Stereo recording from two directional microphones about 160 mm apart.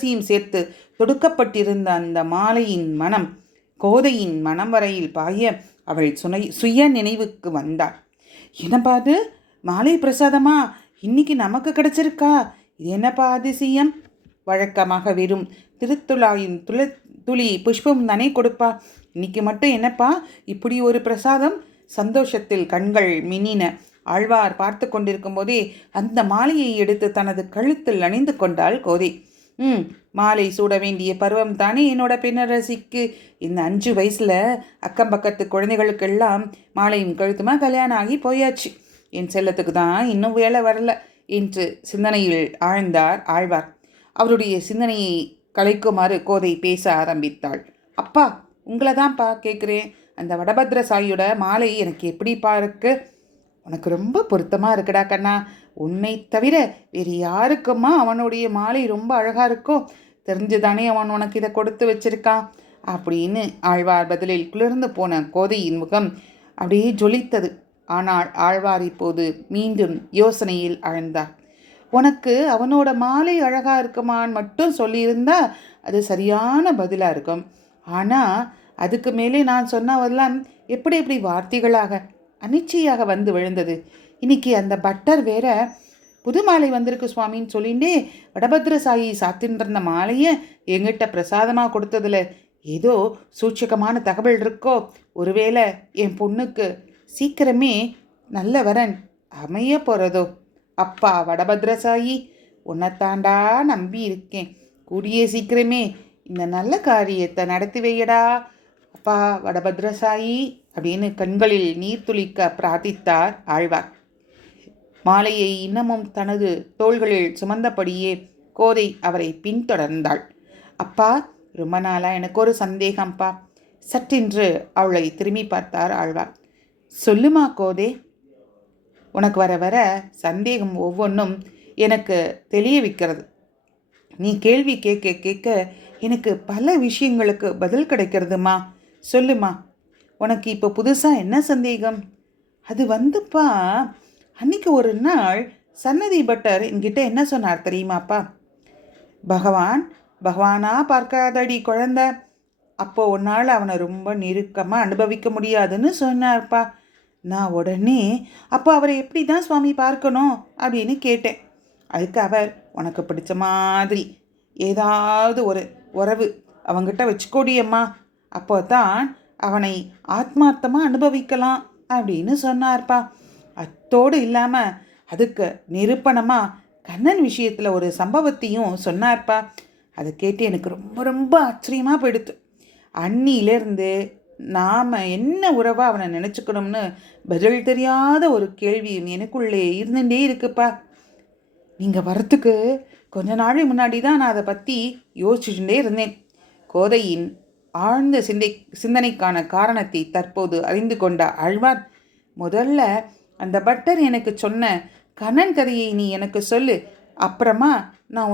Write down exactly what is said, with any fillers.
துளசியும் சேர்த்து தொடுக்கப்பட்டிருந்த அந்த மாலையின் மனம் கோதையின் மனம் வரையில் பாய அவள் சுனை சுய நினைவுக்கு வந்தாள். என்னப்பாது மாலை பிரசாதமா இன்னைக்கு நமக்கு கிடைச்சிருக்கா? இது என்னப்பா அதிசயம்? வழக்கமாக வெறும் திருத்துழாயின் துள துளி புஷ்பம் தானே கொடுப்பா, இன்னைக்கு மட்டும் என்னப்பா இப்படி ஒரு பிரசாதம்? சந்தோஷத்தில் கண்கள் மின்னின. ஆழ்வார் பார்த்து கொண்டிருக்கும் போதே அந்த மாலையை எடுத்து தனது கழுத்தில் அணிந்து கொண்டாள் கோதை. ம் மாலை சூட வேண்டிய பருவம் தானே என்னோட பெண்ணரசிக்கு. இந்த அஞ்சு வயசில் அக்கம் பக்கத்து குழந்தைகளுக்கெல்லாம் மாலையும் கழுத்துமா கல்யாணம் ஆகி போயாச்சு. என் செல்லத்துக்கு தான் இன்னும் வேலை வரல என்று சிந்தனையில் ஆழ்ந்தார் ஆழ்வார். அவருடைய சிந்தனையை கலைக்குமாறு கோதை பேச ஆரம்பித்தாள். அப்பா உங்களை தான்ப்பா கேட்குறேன், அந்த வடபத்ர சாயியோட மாலை எனக்கு எப்படிப்பா இருக்கு? உனக்கு ரொம்ப பொருத்தமாக இருக்குடா கண்ணா. உன்னை தவிர வேறு யாருக்குமா அவனுடைய மாலை ரொம்ப அழகாக இருக்கும்? தெரிஞ்சுதானே அவன் உனக்கு இதை கொடுத்து வச்சிருக்கான் அப்படின்னு ஆழ்வார் பதிலில் குளிர்ந்து போன கோதையின் முகம் அப்படியே ஜொலித்தது. ஆனால் ஆழ்வார் இப்போது மீண்டும் யோசனையில் ஆழ்ந்தார். உனக்கு அவனோட மாலை அழகாக இருக்குமான்னு மட்டும் சொல்லியிருந்தா அது சரியான பதிலாக இருக்கும். ஆனால் அதுக்கு மேலே நான் சொன்னவெல்லாம் எப்படி எப்படி வார்த்தைகளாக அனிச்சையாக வந்து விழுந்தது. இன்னைக்கு அந்த பட்டர் வேற புது மாலை வந்திருக்கு சுவாமின்னு சொல்லிண்டே வடபத்ர சாயி சாத்தின்றிருந்த மாலையை எங்கிட்ட பிரசாதமாக கொடுத்ததில் ஏதோ சூட்சகமான தகவல் இருக்கோ? ஒருவேளை என் பொண்ணுக்கு சீக்கிரமே நல்ல வரன் அமைய போகிறதோ? அப்பா வடபத்ர சாயி, உன்னைத்தாண்டா நம்பி இருக்கேன். கூடிய சீக்கிரமே இந்த நல்ல காரியத்தை நடத்தி வையடா அப்பா வடபத்ர சாயி அப்படின்னு கண்களில் நீர் துளிக்க பிரார்த்தித்தார் ஆழ்வார். மாலையை இன்னமும் தனது தோள்களில் சுமந்தபடியே கோதை அவரை பின்தொடர்ந்தாள். அப்பா ரொம்ப நாளாக எனக்கு ஒரு சந்தேகம்ப்பா. சற்றென்று அவளை திரும்பி பார்த்தார் ஆழ்வார். சொல்லுமா கோதே. உனக்கு வர வர சந்தேகம் ஒவ்வொன்றும் எனக்கு தெளிய வைக்கிறது. நீ கேள்வி கேட்க கேட்க எனக்கு பல விஷயங்களுக்கு பதில் கிடைக்கிறதுமா. சொல்லுமா, உனக்கு இப்போ புதுசாக என்ன சந்தேகம்? அது வந்துப்பா, அன்றைக்கி ஒரு நாள் சன்னதி பட்டர் என்கிட்ட என்ன சொன்னார் தெரியுமாப்பா? பகவான் பகவானா பார்க்காதடி குழந்தை, அப்போ ஒரு நாள் அவனை ரொம்ப நெருக்கமாக அனுபவிக்க முடியாதுன்னு சொன்னார்ப்பா. நான் உடனே அப்போ அவரை எப்படி தான் சுவாமி பார்க்கணும் அப்படின்னு கேட்டேன். அதுக்கு அவர், உனக்கு பிடிச்ச மாதிரி ஏதாவது ஒரு உறவு அவங்கிட்ட வச்சுக்கோடியம்மா, அப்போ தான் அவனை ஆத்மார்த்தமாக அனுபவிக்கலாம் அப்படின்னு சொன்னார்ப்பா. அத்தோடு இல்லாமல் அதுக்கு நிரூபணமாக கண்ணன் விஷயத்தில் ஒரு சம்பவத்தையும் சொன்னார்ப்பா. அதை கேட்டு எனக்கு ரொம்ப ரொம்ப ஆச்சரியமாக போயிடுத்து. அன்னியிலேருந்து நாம் என்ன உறவாக அவனை நினச்சிக்கணும்னு பதில் தெரியாத ஒரு கேள்வி எனக்குள்ளே இருந்துகிட்டே இருக்குப்பா. நீங்கள் வரத்துக்கு கொஞ்ச நாள் முன்னாடி தான் நான் அதை பற்றி யோசிச்சுட்டே இருந்தேன். கோதையின் ஆழ்ந்த சிந்தை சிந்தனைக்கான காரணத்தை தற்போது அறிந்து கொண்ட ஆழ்வார், முதல்ல அந்த பட்டர் எனக்கு சொன்ன கண்ணன் கதையை நீ எனக்கு சொல்லு, அப்புறமா நான்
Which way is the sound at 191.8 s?
30° right (ahead or behind).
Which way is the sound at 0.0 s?
30° right (ahead or behind).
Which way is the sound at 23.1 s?
30° right (ahead or behind).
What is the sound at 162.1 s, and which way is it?
A woman's voice, 30° right (ahead or behind).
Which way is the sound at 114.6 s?
30° right (ahead or behind).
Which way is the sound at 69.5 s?
30° right (ahead or behind).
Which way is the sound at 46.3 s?
30° right (ahead or behind).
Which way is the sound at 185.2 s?
30° right (ahead or behind).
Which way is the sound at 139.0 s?
30° right (ahead or behind).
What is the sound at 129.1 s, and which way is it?
Speech, 30° right (ahead or behind).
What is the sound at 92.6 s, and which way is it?
A woman's voice, 30° right (ahead or behind).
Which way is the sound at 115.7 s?
25° right (ahead or behind).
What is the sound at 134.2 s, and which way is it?
Speech, 30° right (ahead or behind).